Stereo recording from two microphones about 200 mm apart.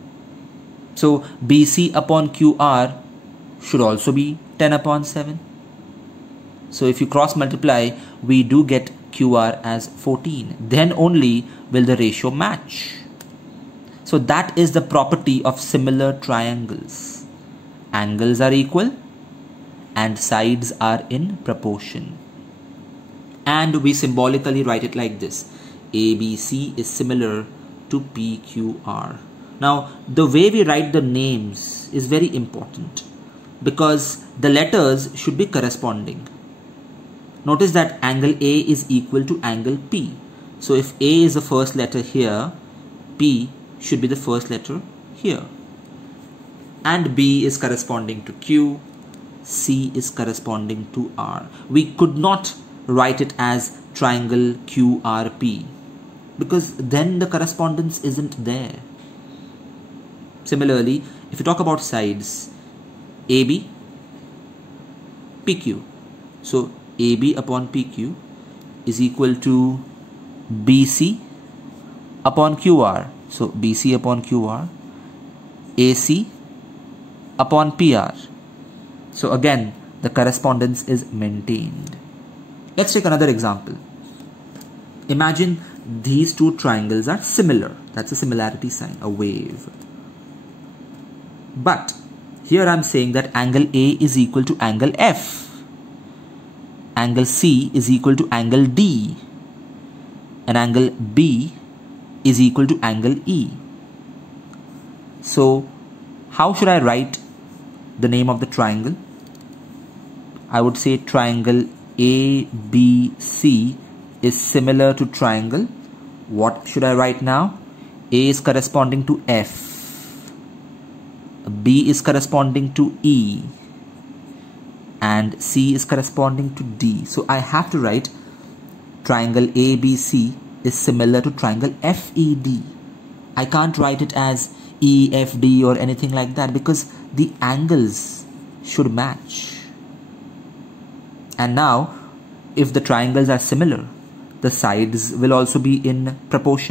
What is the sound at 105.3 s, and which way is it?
Speech, 10° left (ahead or behind).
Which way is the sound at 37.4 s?
5° left (ahead or behind).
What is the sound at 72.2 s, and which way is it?
Speech, 10° right (ahead or behind).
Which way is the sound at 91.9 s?
10° left (ahead or behind).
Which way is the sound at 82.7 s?
20° left (ahead or behind).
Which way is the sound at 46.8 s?
Centre (ahead or behind).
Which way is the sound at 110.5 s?
5° left (ahead or behind).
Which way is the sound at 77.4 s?
5° right (ahead or behind).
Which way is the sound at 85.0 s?
15° left (ahead or behind).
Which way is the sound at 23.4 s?
Centre (ahead or behind).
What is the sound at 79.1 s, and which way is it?
A man's voice, 5° left (ahead or behind).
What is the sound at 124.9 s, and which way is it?
Speech, 5° left (ahead or behind).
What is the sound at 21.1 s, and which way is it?
Speech, centre (ahead or behind).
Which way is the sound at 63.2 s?
Centre (ahead or behind).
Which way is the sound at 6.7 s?
Centre (ahead or behind).